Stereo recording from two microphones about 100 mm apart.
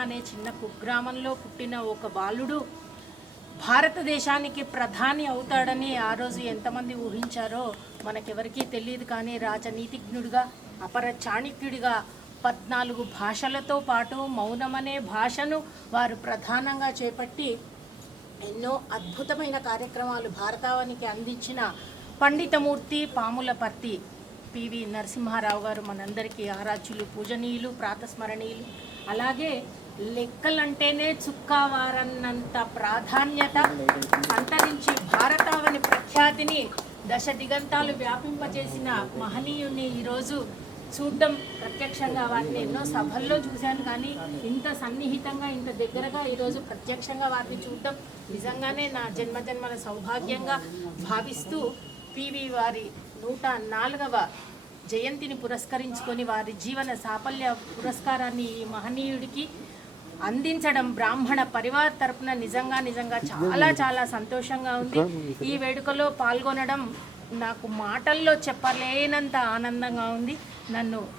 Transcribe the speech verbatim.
అనే చిన్న కుగ్రామంలో పుట్టిన ఒక బాలుడు భారతదేశానికి ప్రధాని అవుతాడని ఆ రోజు ఎంతమంది ఊహించారో మనకెవరికీ తెలియదు. కానీ రాజనీతిజ్ఞుడిగా, అపర చాణక్యుడిగా పద్నాలుగు భాషలతో పాటు మౌనమనే భాషను వారు ప్రధానంగా చేపట్టి ఎన్నో అద్భుతమైన కార్యక్రమాలు భారతావనికి అందించిన పండితమూర్తి పాములపర్తి పివి నరసింహారావు గారు మనందరికీ ఆరాధ్యులు, పూజనీయులు, ప్రాతస్మరణీయులు. అలాగే లెక్కలంటేనే చుక్కావారన్నంత ప్రాధాన్యత అంతరించి భారతావని ప్రఖ్యాతిని దశ దిగంతాలు వ్యాపింపచేసిన మహనీయుణ్ణి ఈరోజు చూడడం, ప్రత్యక్షంగా వారిని ఎన్నో సభల్లో చూశాను కానీ ఇంత సన్నిహితంగా, ఇంత దగ్గరగా ఈరోజు ప్రత్యక్షంగా వారిని చూడడం నిజంగానే నా జన్మజన్మల సౌభాగ్యంగా భావిస్తూ పివి వారి నూట నాలుగవ జయంతిని పురస్కరించుకొని వారి జీవన సాఫల్య పురస్కారాన్ని ఈ మహనీయుడికి అందించడం బ్రాహ్మణ పరివార్ తరపున నిజంగా నిజంగా చాలా చాలా సంతోషంగా ఉంది. ఈ వేడుకలో పాల్గొనడం నాకు మాటల్లో చెప్పలేనంత ఆనందంగా ఉంది. నన్ను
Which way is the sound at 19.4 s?
50° left (ahead or behind).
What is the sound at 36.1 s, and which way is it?
A woman's voice, 15° left (ahead or behind).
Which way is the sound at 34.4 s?
15° left (ahead or behind).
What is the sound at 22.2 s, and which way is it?
A woman's voice, 10° left (ahead or behind).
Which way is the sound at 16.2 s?
25° left (ahead or behind).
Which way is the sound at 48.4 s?
15° left (ahead or behind).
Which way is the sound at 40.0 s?
5° left (ahead or behind).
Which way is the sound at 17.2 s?
45° left (ahead or behind).